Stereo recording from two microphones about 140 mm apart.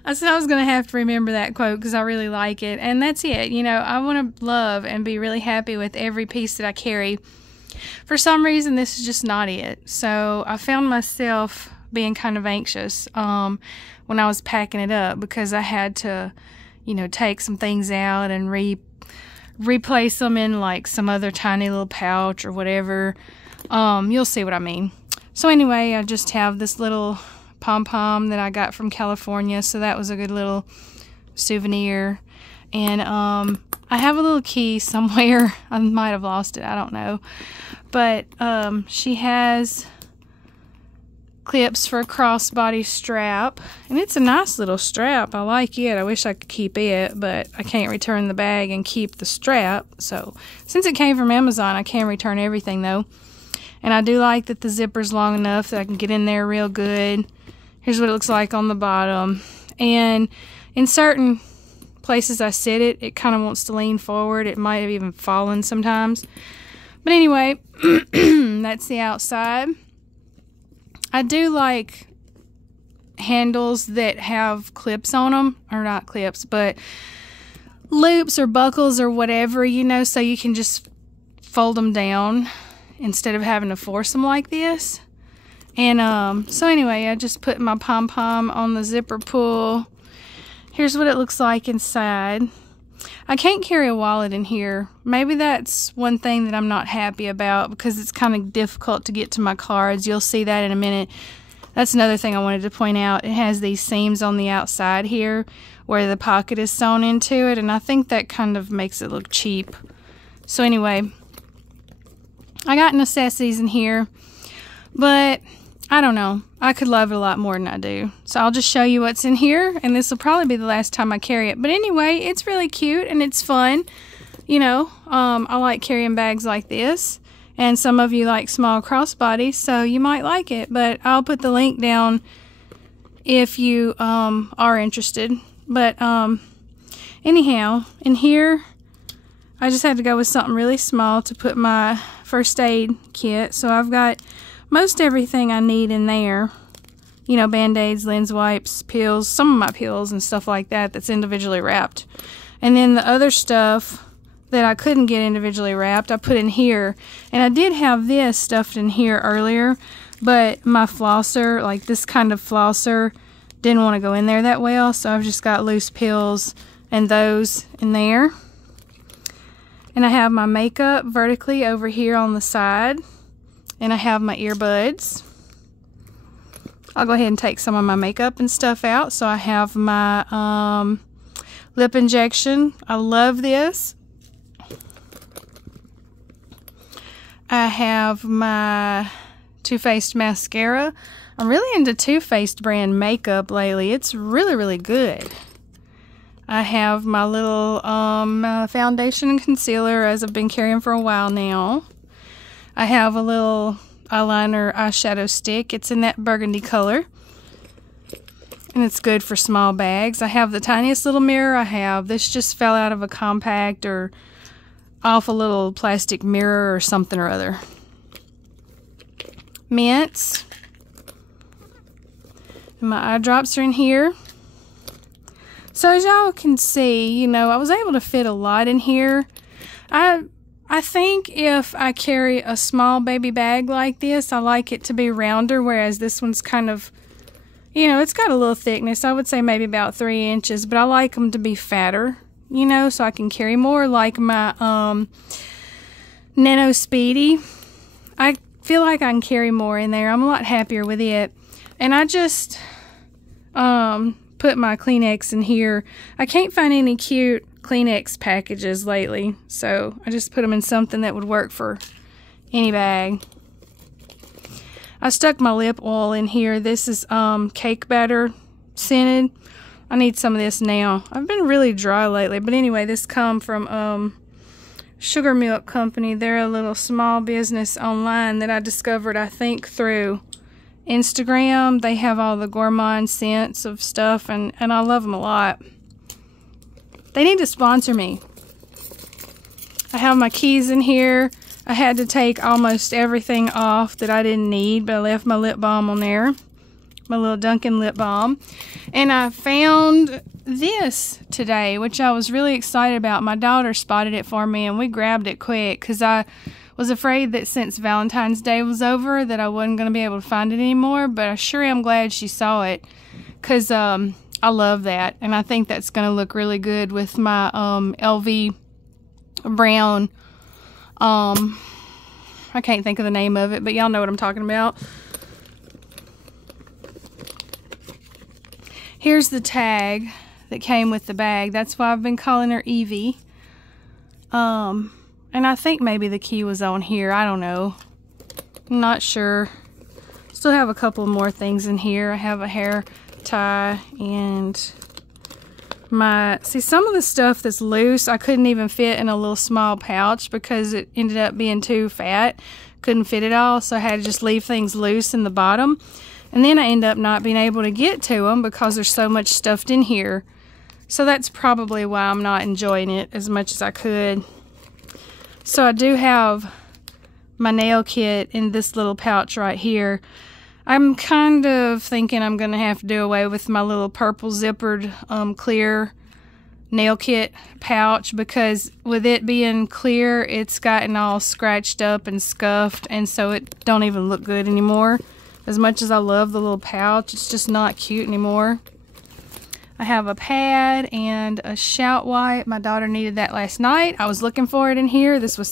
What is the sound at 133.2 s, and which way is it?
A woman's voice, 10° left (ahead or behind).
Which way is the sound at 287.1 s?
5° left (ahead or behind).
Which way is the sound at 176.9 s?
15° left (ahead or behind).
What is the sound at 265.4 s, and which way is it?
A woman's voice, 5° left (ahead or behind).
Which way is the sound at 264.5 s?
10° left (ahead or behind).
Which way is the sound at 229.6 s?
5° left (ahead or behind).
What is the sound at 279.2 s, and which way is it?
Speech, 10° right (ahead or behind).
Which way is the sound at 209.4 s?
15° left (ahead or behind).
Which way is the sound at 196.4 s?
5° left (ahead or behind).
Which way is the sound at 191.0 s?
30° right (ahead or behind).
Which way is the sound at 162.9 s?
10° left (ahead or behind).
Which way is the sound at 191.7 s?
5° right (ahead or behind).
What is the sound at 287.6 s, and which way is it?
Speech, 20° left (ahead or behind).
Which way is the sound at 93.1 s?
Centre (ahead or behind).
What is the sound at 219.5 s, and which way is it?
Speech, 5° left (ahead or behind).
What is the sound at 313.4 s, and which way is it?
A woman's voice, 10° left (ahead or behind).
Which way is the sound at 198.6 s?
25° right (ahead or behind).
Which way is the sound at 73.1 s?
Centre (ahead or behind).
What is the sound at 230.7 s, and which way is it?
A woman's voice, 10° left (ahead or behind).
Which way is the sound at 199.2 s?
5° left (ahead or behind).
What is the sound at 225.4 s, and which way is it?
Speech, 20° left (ahead or behind).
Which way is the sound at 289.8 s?
15° left (ahead or behind).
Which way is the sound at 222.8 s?
15° left (ahead or behind).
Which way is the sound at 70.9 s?
Centre (ahead or behind).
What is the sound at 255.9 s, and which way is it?
A woman's voice, 10° left (ahead or behind).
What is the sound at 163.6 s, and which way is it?
Speech, 10° left (ahead or behind).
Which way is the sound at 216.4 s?
15° left (ahead or behind).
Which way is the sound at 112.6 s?
Centre (ahead or behind).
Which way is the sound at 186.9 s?
5° left (ahead or behind).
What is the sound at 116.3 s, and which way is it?
A woman's voice, 5° left (ahead or behind).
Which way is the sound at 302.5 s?
5° left (ahead or behind).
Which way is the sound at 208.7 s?
15° left (ahead or behind).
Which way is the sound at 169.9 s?
15° left (ahead or behind).